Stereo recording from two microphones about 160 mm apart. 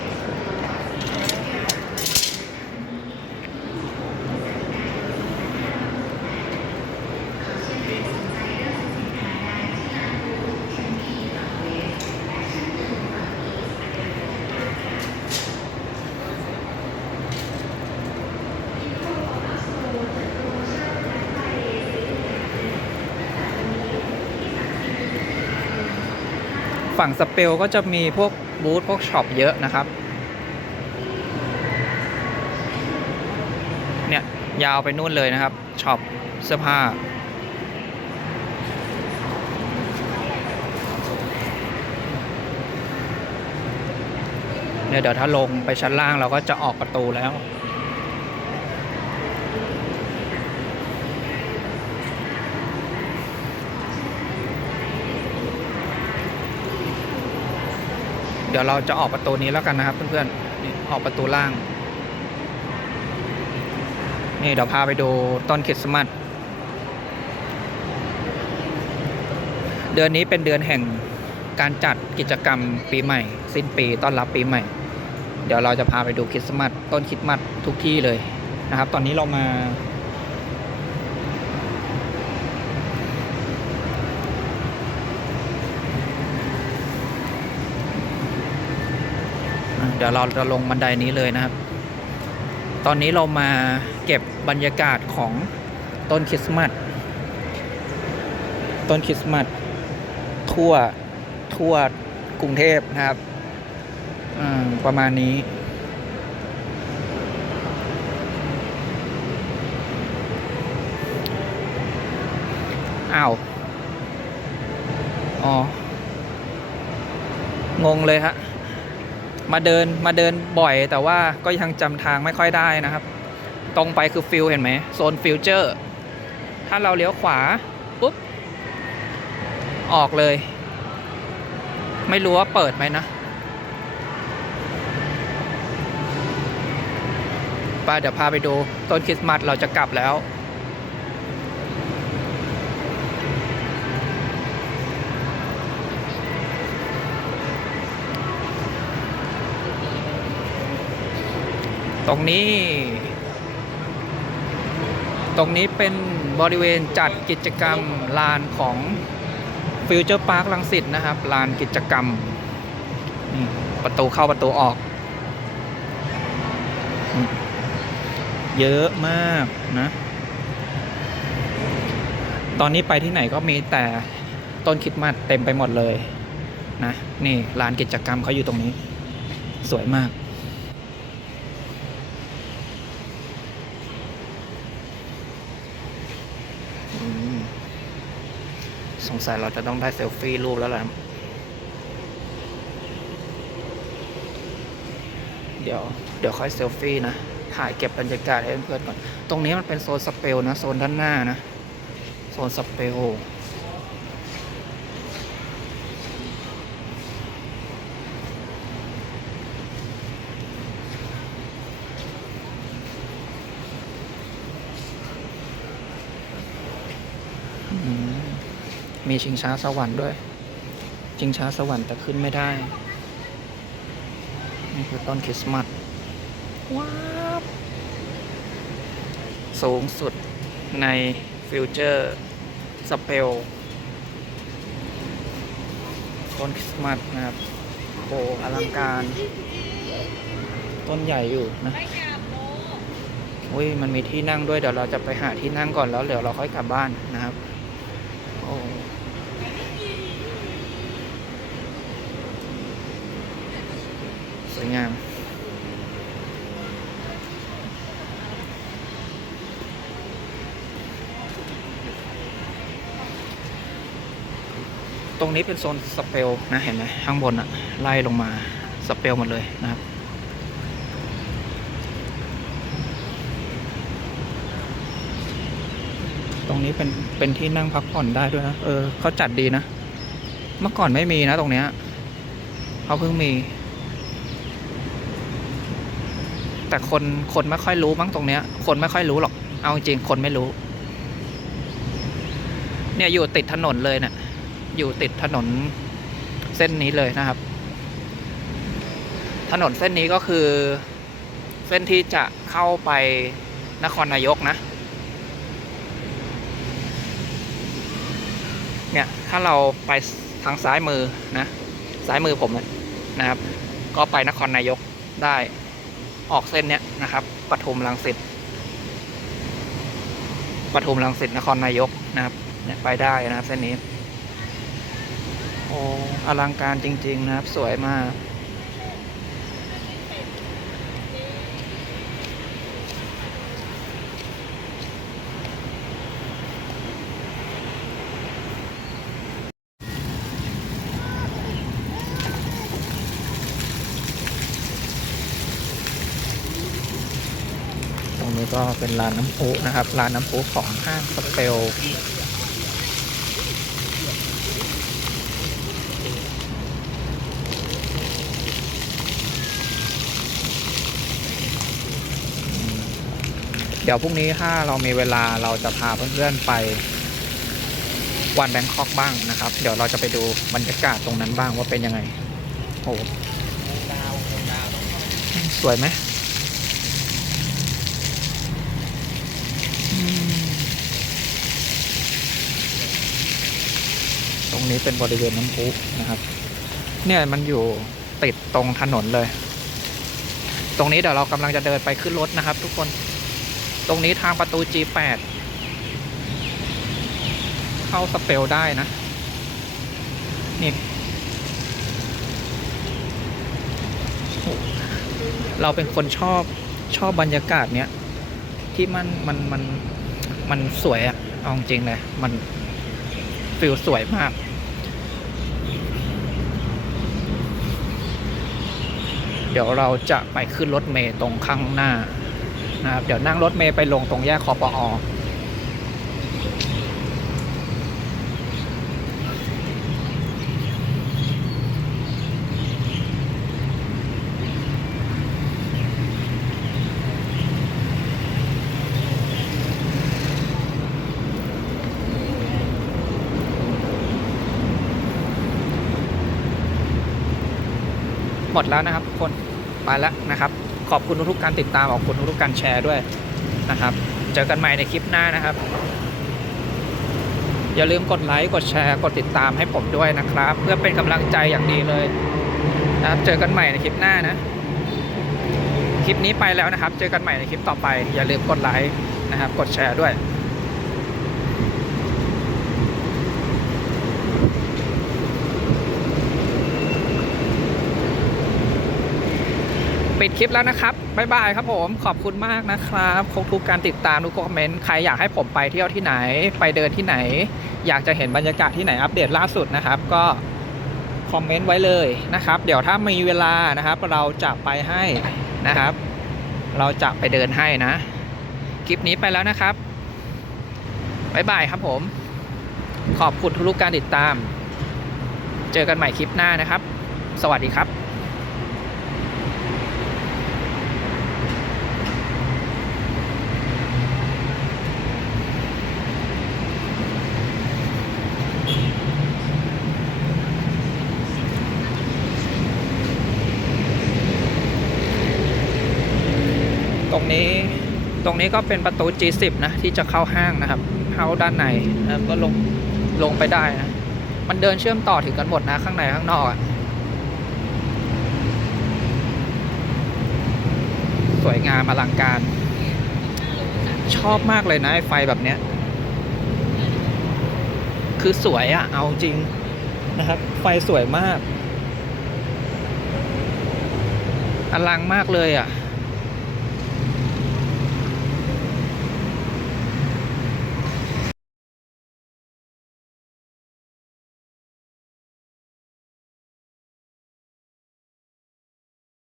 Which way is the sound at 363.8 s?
15° right (ahead or behind).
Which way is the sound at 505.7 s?
25° right (ahead or behind).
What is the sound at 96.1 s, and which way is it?
Speech, 25° right (ahead or behind).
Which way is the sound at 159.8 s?
35° right (ahead or behind).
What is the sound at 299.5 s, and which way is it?
Speech, 10° right (ahead or behind).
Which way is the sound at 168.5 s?
35° right (ahead or behind).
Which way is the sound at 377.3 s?
90° right.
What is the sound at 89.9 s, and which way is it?
Speech, 15° right (ahead or behind).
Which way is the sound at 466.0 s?
25° right (ahead or behind).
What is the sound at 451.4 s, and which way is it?
Speech, 25° right (ahead or behind).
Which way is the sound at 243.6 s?
30° right (ahead or behind).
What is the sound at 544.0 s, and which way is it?
Speech, 30° right (ahead or behind).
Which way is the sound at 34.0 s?
10° right (ahead or behind).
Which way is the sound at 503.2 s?
30° right (ahead or behind).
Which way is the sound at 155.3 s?
35° right (ahead or behind).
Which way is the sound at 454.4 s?
10° right (ahead or behind).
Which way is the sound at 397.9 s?
20° right (ahead or behind).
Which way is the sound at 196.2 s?
15° right (ahead or behind).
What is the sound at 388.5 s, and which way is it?
Speech, centre (ahead or behind).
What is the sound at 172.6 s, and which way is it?
Speech, 35° right (ahead or behind).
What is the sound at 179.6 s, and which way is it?
Speech, 35° right (ahead or behind).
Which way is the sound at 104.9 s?
25° right (ahead or behind).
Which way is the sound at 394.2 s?
10° right (ahead or behind).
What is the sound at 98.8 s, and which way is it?
Speech, 35° right (ahead or behind).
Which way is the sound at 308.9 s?
10° right (ahead or behind).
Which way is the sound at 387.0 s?
35° right (ahead or behind).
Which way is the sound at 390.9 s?
20° right (ahead or behind).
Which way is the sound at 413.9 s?
10° right (ahead or behind).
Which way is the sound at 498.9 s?
Centre (ahead or behind).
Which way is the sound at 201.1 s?
5° right (ahead or behind).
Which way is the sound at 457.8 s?
35° right (ahead or behind).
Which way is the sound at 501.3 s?
15° right (ahead or behind).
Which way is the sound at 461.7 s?
35° right (ahead or behind).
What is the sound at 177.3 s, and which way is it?
Speech, 20° right (ahead or behind).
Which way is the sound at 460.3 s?
15° right (ahead or behind).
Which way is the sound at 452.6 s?
35° right (ahead or behind).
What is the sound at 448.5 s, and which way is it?
Speech, 25° right (ahead or behind).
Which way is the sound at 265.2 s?
30° right (ahead or behind).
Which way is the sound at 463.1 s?
20° right (ahead or behind).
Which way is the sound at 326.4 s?
20° right (ahead or behind).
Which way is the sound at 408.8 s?
25° right (ahead or behind).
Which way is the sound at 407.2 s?
25° right (ahead or behind).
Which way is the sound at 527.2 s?
40° right (ahead or behind).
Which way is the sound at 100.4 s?
35° right (ahead or behind).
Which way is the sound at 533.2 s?
20° right (ahead or behind).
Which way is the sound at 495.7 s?
25° right (ahead or behind).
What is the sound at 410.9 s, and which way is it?
Speech, 5° right (ahead or behind).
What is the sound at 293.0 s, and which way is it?
Speech, 10° right (ahead or behind).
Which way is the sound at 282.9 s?
Centre (ahead or behind).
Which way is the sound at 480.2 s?
30° right (ahead or behind).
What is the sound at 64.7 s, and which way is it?
Speech, 20° right (ahead or behind).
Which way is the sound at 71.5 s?
15° right (ahead or behind).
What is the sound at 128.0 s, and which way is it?
Speech, centre (ahead or behind).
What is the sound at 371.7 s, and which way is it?
Speech, 20° right (ahead or behind).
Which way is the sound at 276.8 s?
35° right (ahead or behind).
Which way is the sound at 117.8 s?
25° right (ahead or behind).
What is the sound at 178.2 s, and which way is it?
Speech, 40° right (ahead or behind).